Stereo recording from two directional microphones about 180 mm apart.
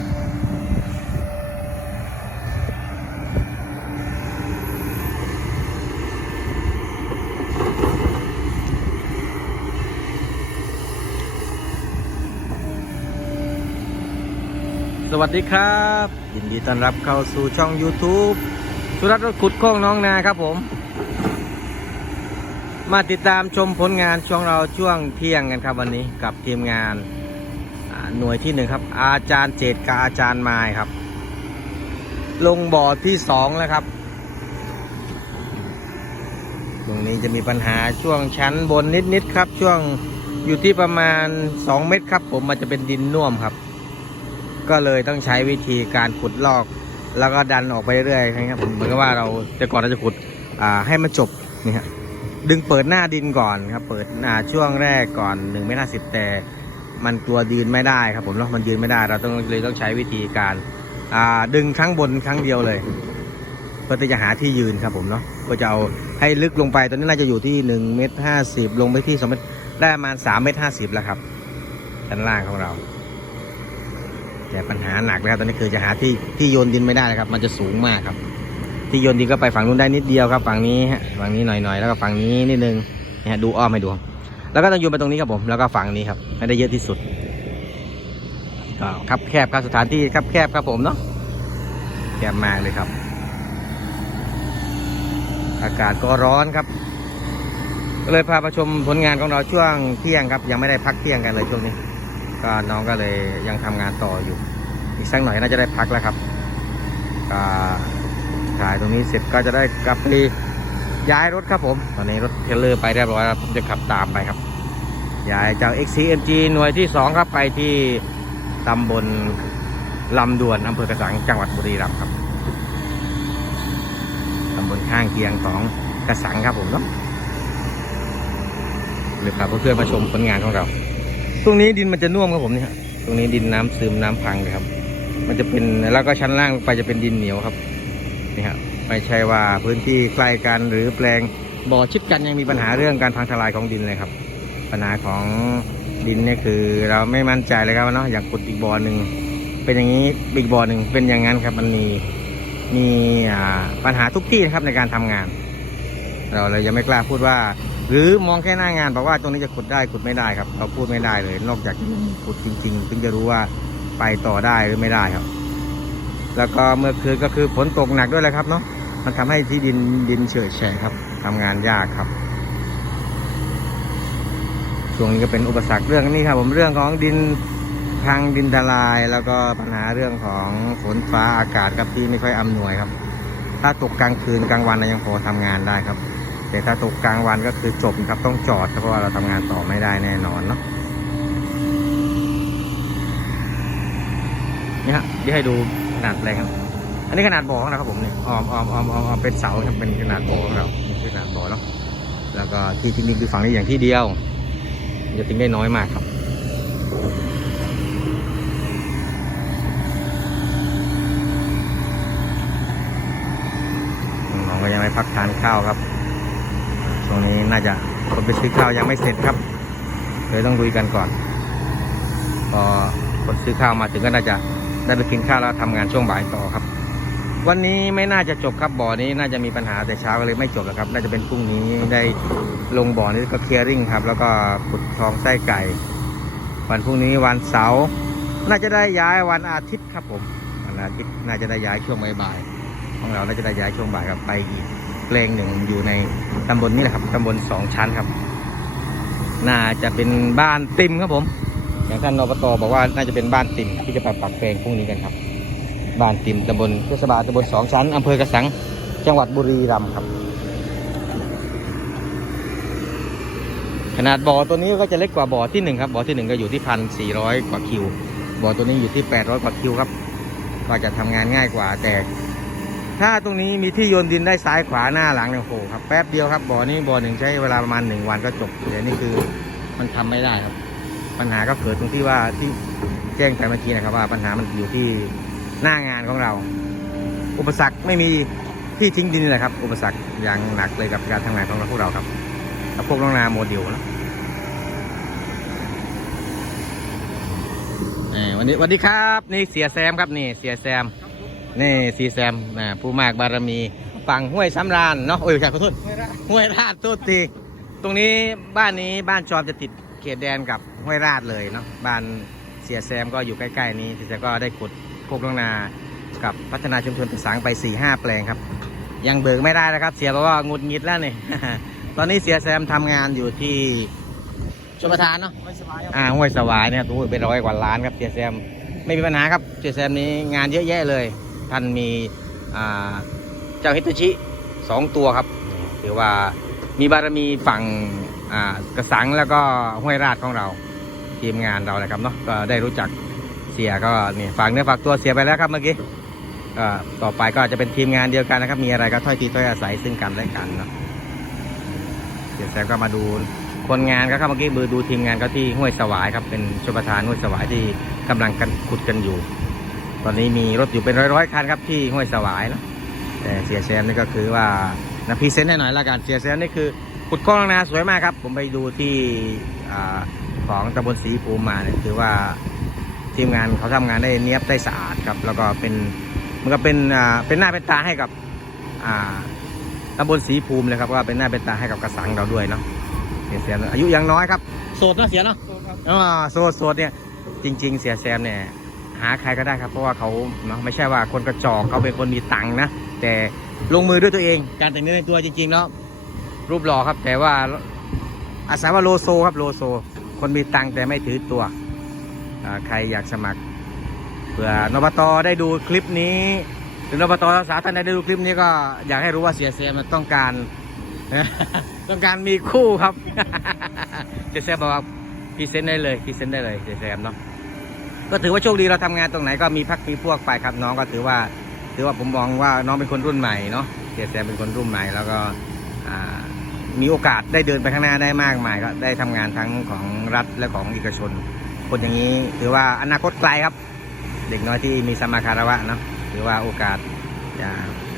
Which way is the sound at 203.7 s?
Centre (ahead or behind).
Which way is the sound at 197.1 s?
15° left (ahead or behind).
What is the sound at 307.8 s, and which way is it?
Speech, 5° left (ahead or behind).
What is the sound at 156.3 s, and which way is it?
Speech, 15° left (ahead or behind).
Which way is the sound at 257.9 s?
Centre (ahead or behind).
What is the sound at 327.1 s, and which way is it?
Speech, centre (ahead or behind).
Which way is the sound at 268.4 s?
20° left (ahead or behind).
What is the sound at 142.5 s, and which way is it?
Speech, 15° left (ahead or behind).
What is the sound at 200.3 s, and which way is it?
Speech, 40° right (ahead or behind).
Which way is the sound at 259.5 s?
20° left (ahead or behind).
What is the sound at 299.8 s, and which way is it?
A man's voice, 10° left (ahead or behind).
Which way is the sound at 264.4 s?
15° right (ahead or behind).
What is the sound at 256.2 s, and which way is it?
Speech, 5° right (ahead or behind).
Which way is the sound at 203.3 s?
15° left (ahead or behind).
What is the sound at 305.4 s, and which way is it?
A man's voice, 35° left (ahead or behind).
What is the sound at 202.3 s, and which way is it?
Speech, 20° left (ahead or behind).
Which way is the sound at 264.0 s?
Centre (ahead or behind).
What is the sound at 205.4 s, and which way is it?
Speech, 5° right (ahead or behind).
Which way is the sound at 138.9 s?
10° left (ahead or behind).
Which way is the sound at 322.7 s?
20° left (ahead or behind).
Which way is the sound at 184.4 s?
15° left (ahead or behind).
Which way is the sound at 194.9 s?
5° left (ahead or behind).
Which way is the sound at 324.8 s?
25° left (ahead or behind).